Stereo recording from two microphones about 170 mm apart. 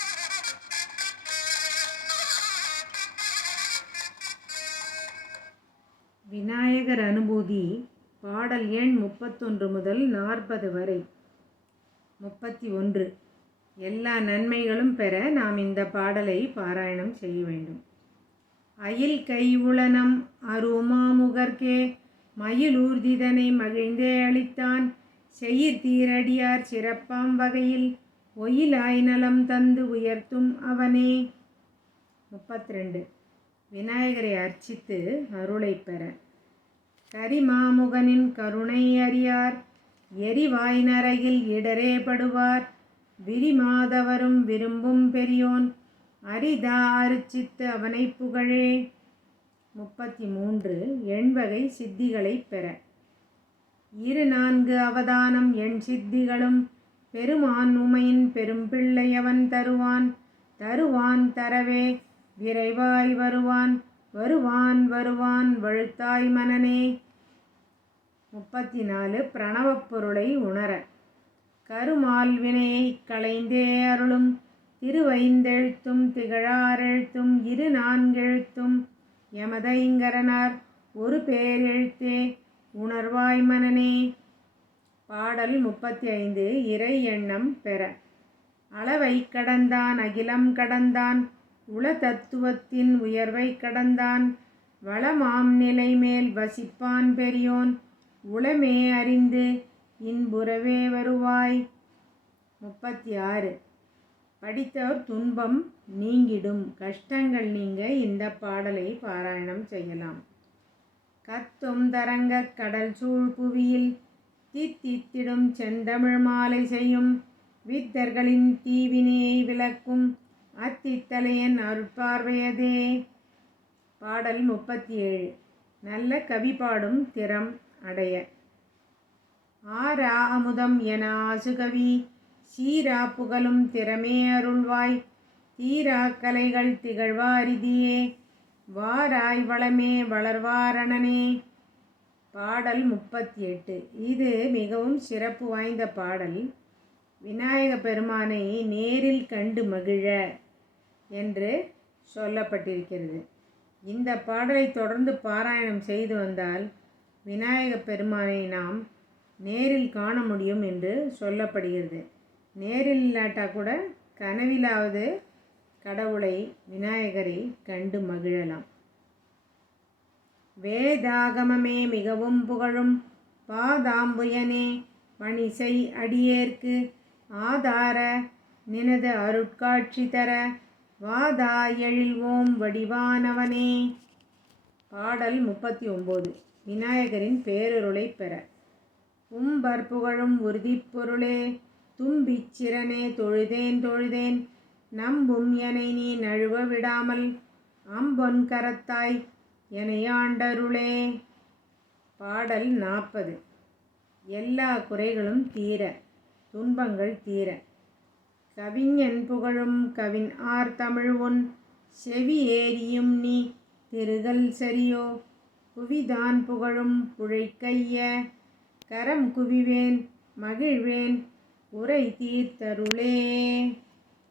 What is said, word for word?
விநாயகர் அனுபூதி பாடல் எண் முப்பத்தொன்று முதல் நாற்பது வரை. முப்பத்தி ஒன்று. எல்லா நன்மைகளும் பெற நாம் இந்த பாடலை பாராயணம் செய்ய வேண்டும். அயில் கைவுளனம் அருமாமுகர்க்கே மயிலூர்திதனை மகிழ்ந்தே அளித்தான் செயிர் தீரடியார் சிறப்பாம் வகையில் ஒயிலாய் நலம் தந்து உயர்த்தும் அவனே. முப்பத்தி ரெண்டு. விநாயகரை அர்ச்சித்து அருளை பெற கரிமாமுகனின் கருணை அறியார் எரிவாய் நரகில் இடரே படுவார் விரிமாதவரும் விரும்பும் பெரியோன் அரிதா அர்ச்சித்து அவனை புகழே. முப்பத்தி மூன்று. எண்வகை சித்திகளை பெற இரு நான்கு அவதானம் எண் சித்திகளும் பெருமான் உமையின் பெரும்பிள்ளையவன் தருவான் தருவான் தரவே விரைவாய் வருவான் வருவான் வருவான் வழுத்தாய் மனனே. முப்பத்தி நாலு. பிரணவப் பொருளை உணர கருமால் வினையை களைந்தே அருளும் திருவைந்தெழுத்தும் திகழாரெழுத்தும் இரு நான்கெழுத்தும் யமதைங்கரனார் ஒரு பேர் எழுத்தே உணர்வாய் மனனே. பாடல் முப்பத்தி ஐந்து. இறை எண்ணம் பெற அளவை கடந்தான் அகிலம் கடந்தான் உள தத்துவத்தின் உயர்வை கடந்தான் வளமாம் நிலை மேல் வசிப்பான் பெரியோன் உளமே அறிந்து இன்புறவே வருவாய். முப்பத்தி ஆறு. படித்தவர் துன்பம் நீங்கிடும் கஷ்டங்கள் நீங்க இந்த பாடலை பாராயணம் செய்யலாம். கத்தும் தரங்க கடல் சூழ் புவியில் தித்தித்திடும் செந்தமிழ் மாலை செய்யும் வித்தர்களின் தீவினையை விளக்கும் அத்தித்தலையன் அருட்பார்வையதே. பாடல் முப்பத்தி ஏழு. நல்ல கவி பாடும் திறம் அடைய ஆரா அமுதம் என ஆசுகவி சீரா புகழும் திறமே அருள்வாய் தீரா கலைகள் திகழ்வாரிதியே வாராய் வளமே வளர்வாரணனே. பாடல் முப்பத்தி எட்டு. இது மிகவும் சிறப்பு வாய்ந்த பாடல். விநாயக பெருமானை நேரில் கண்டு மகிழ என்று சொல்லப்பட்டிருக்கிறது. இந்த பாடலை தொடர்ந்து பாராயணம் செய்து வந்தால் விநாயக பெருமானை நாம் நேரில் காண முடியும் என்று சொல்லப்படுகிறது. நேரில் இல்லாட்டா கூட கனவிலாவது கடவுளை விநாயகரை கண்டு மகிழலாம். வேதாகமமே மிகவும் புகழும் பாதாம்புயனே பணிசை அடியேற்கு ஆதார நினது அருட்காட்சி தர வாதா எழில்வோம் வடிவானவனே. பாடல் முப்பத்தி ஒம்பது. விநாயகரின் பேரருளை பெற உம்பர் புகழும் உறுதிப்பொருளே தும்பிச்சிரனே தொழுதேன் தொழுதேன் நம்பும் எனை நீ நழுவ விடாமல் அம்பொன் கரத்தாய் எனையாண்டருளே. பாடல் நாற்பது. எல்லா குறைகளும் தீர துன்பங்கள் தீர கவிஞன் புகழும் கவின் ஆர் தமிழ் உன் செவி ஏறியும் நீ திருகல் சரியோ குவிதான் புகழும் புழைக்கைய கரம் குவிவேன் மகிழ்வேன் உரை தீர்த்தருளே.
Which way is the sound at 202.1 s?
15° right (ahead or behind).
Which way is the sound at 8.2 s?
15° right (ahead or behind).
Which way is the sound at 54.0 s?
20° right (ahead or behind).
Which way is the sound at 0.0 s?
55° left (ahead or behind).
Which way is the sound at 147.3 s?
15° right (ahead or behind).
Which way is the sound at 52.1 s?
20° right (ahead or behind).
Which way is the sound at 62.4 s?
20° right (ahead or behind).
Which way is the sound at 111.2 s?
20° right (ahead or behind).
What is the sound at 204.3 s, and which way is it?
A woman's voice, 15° right (ahead or behind).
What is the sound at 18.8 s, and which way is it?
A woman's voice, 15° right (ahead or behind).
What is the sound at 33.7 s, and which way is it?
Speech, 15° right (ahead or behind).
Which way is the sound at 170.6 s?
20° right (ahead or behind).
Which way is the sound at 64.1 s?
15° right (ahead or behind).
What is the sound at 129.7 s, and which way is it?
Speech, 20° right (ahead or behind).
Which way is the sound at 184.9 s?
15° right (ahead or behind).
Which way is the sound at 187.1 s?
15° right (ahead or behind).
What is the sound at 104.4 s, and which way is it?
Speech, 15° right (ahead or behind).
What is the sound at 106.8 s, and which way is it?
A woman's voice, 15° right (ahead or behind).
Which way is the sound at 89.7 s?
15° right (ahead or behind).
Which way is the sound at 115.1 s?
15° right (ahead or behind).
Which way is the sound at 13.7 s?
15° right (ahead or behind).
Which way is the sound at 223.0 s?
20° right (ahead or behind).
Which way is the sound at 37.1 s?
15° right (ahead or behind).